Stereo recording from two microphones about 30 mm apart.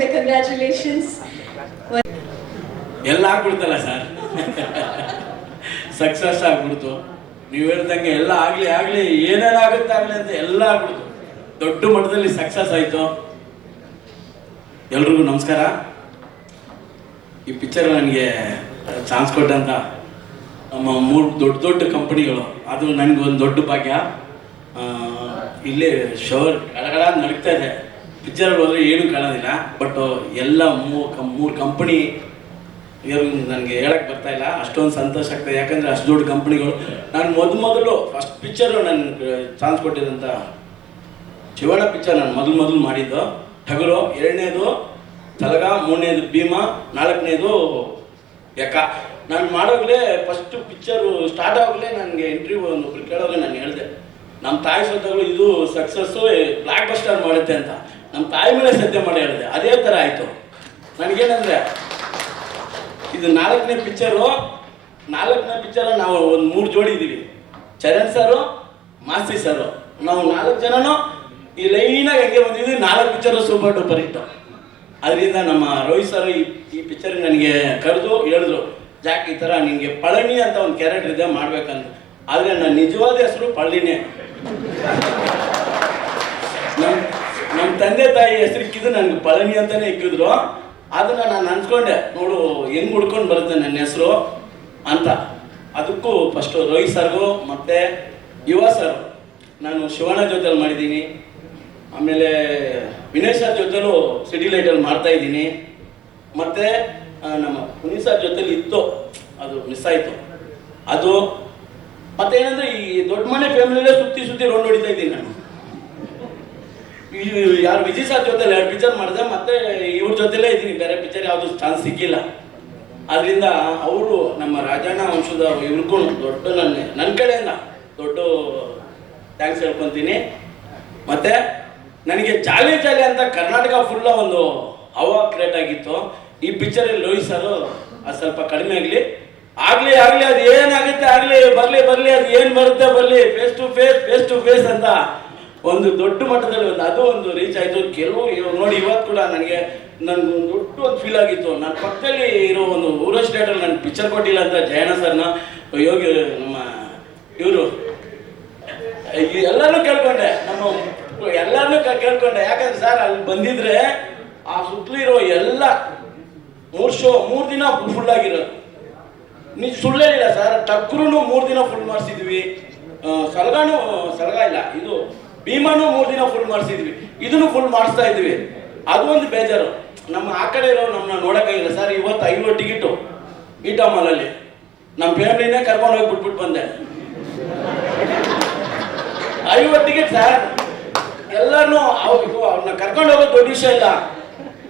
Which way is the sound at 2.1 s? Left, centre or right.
Centre.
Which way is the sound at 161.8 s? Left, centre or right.
Centre.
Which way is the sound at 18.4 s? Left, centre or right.
Right.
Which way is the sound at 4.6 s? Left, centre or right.
Centre.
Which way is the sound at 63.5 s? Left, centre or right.
Centre.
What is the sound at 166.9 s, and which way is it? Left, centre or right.
Speech, centre.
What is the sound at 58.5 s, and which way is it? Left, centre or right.
A man's voice, centre.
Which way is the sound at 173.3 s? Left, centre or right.
Centre.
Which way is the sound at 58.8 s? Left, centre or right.
Right.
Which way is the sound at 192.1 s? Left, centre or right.
Right.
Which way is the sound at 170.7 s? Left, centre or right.
Right.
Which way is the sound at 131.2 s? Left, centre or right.
Centre.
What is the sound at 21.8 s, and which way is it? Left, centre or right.
A man's voice, right.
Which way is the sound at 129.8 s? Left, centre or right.
Centre.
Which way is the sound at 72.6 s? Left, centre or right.
Centre.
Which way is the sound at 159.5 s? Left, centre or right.
Centre.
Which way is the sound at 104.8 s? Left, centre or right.
Centre.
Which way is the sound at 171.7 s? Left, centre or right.
Right.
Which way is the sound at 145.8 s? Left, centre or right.
Right.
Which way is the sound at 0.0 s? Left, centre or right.
Centre.